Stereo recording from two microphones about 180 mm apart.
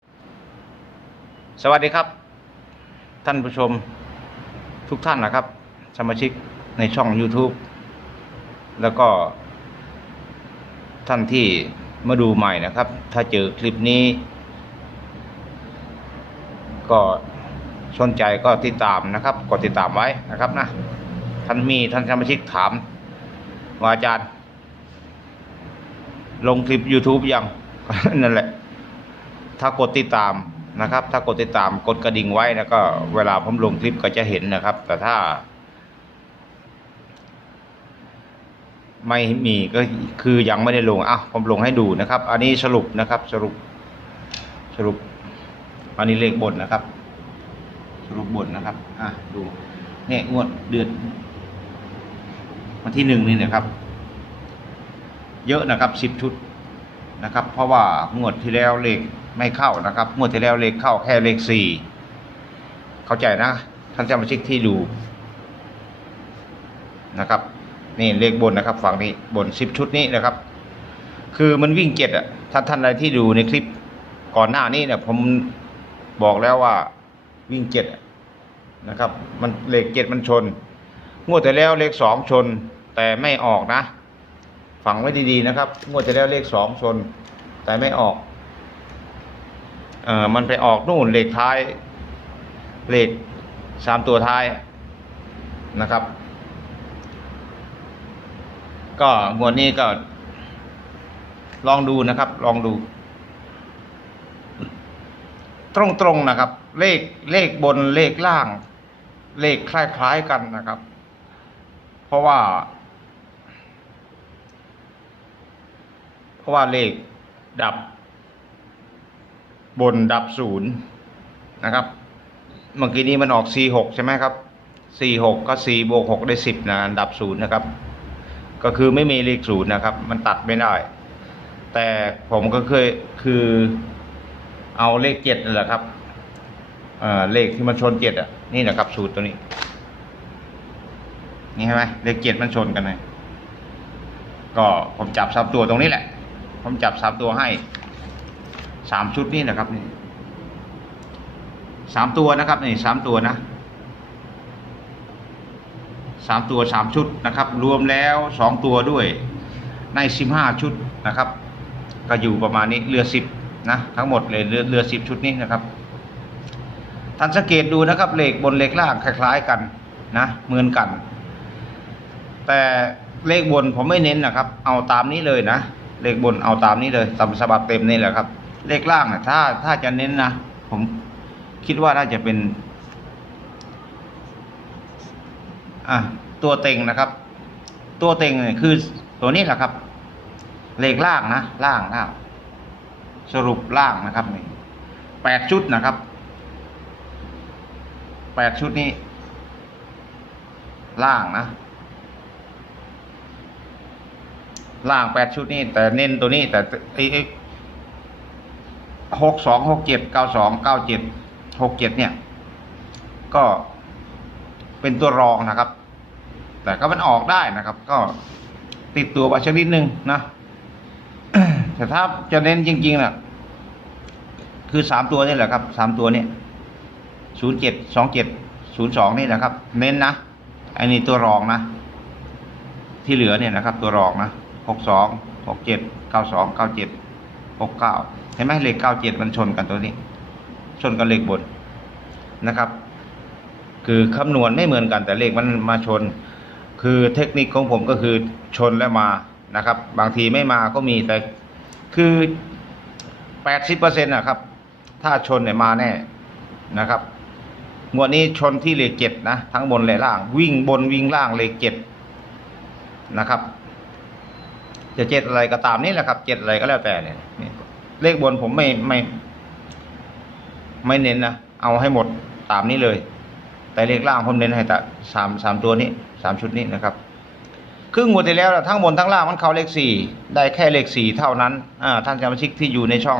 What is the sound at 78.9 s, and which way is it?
A man's voice, 20° left (ahead or behind).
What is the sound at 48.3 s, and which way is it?
A man's voice, centre (ahead or behind).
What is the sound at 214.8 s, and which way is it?
A man's voice, 5° right (ahead or behind).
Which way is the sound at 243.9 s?
5° right (ahead or behind).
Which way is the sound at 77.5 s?
20° left (ahead or behind).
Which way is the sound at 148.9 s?
5° right (ahead or behind).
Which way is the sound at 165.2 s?
5° right (ahead or behind).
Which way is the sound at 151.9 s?
5° right (ahead or behind).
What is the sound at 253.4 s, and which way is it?
A man's voice, 5° right (ahead or behind).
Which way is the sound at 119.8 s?
10° right (ahead or behind).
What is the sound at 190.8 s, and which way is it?
Speech, 5° right (ahead or behind).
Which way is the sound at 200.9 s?
5° right (ahead or behind).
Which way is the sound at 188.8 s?
5° right (ahead or behind).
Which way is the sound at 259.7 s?
10° right (ahead or behind).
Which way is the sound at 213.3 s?
5° right (ahead or behind).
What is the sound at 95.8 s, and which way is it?
A man's voice, 20° left (ahead or behind).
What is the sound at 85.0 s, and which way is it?
Speech, 20° left (ahead or behind).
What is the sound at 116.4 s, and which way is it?
A man's voice, 5° right (ahead or behind).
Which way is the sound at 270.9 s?
5° right (ahead or behind).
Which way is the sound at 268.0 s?
10° right (ahead or behind).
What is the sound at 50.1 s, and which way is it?
A man's voice, 5° right (ahead or behind).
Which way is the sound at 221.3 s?
5° right (ahead or behind).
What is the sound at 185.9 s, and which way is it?
A man's voice, 5° right (ahead or behind).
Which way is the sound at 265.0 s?
5° right (ahead or behind).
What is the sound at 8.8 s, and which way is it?
A man's voice, centre (ahead or behind).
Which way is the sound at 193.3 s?
5° right (ahead or behind).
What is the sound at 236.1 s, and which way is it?
A man's voice, 10° right (ahead or behind).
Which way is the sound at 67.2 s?
Centre (ahead or behind).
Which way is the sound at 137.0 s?
10° left (ahead or behind).